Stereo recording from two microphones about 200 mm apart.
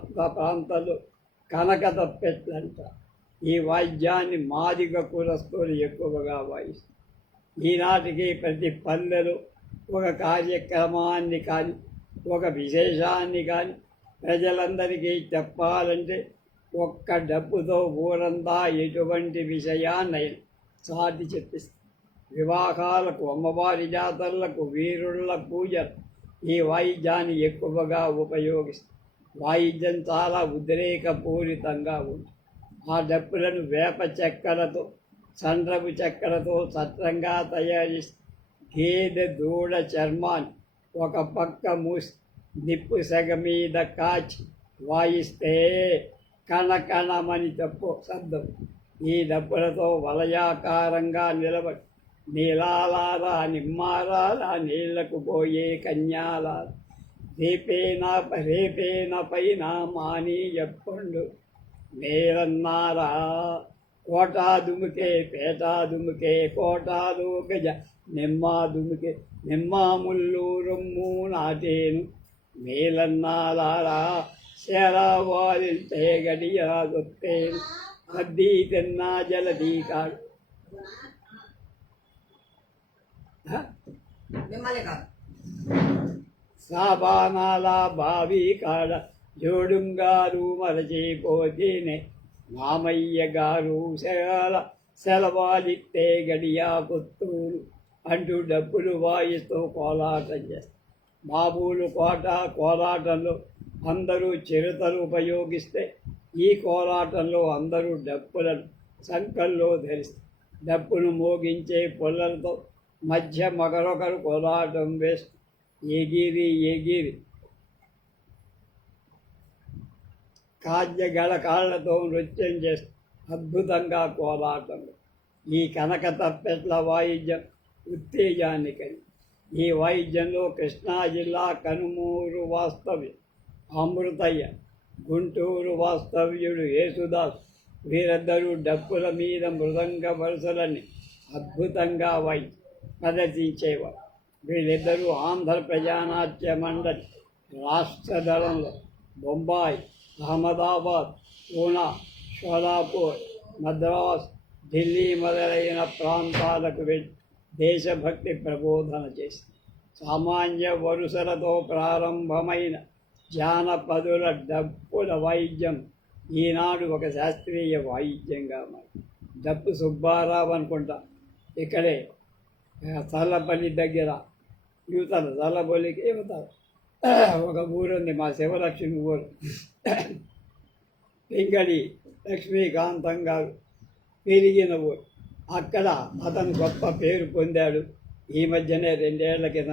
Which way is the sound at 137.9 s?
20° left (ahead or behind).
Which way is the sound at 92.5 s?
Centre (ahead or behind).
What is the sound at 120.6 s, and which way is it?
A man's voice, 15° left (ahead or behind).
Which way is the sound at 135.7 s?
15° left (ahead or behind).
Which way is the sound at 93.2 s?
20° left (ahead or behind).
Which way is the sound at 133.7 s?
15° left (ahead or behind).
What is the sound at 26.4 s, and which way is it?
A man's voice, 20° left (ahead or behind).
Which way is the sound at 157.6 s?
15° left (ahead or behind).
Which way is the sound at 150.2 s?
15° left (ahead or behind).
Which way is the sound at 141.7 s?
15° left (ahead or behind).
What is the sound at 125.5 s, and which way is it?
A man's voice, 15° left (ahead or behind).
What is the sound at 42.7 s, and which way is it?
A man's voice, 15° left (ahead or behind).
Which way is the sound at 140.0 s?
15° left (ahead or behind).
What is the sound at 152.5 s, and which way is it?
A man's voice, 15° left (ahead or behind).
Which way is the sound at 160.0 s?
15° left (ahead or behind).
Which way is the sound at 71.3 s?
20° left (ahead or behind).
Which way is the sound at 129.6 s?
20° left (ahead or behind).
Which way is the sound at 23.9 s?
15° left (ahead or behind).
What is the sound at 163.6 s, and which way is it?
A man's voice, 15° left (ahead or behind).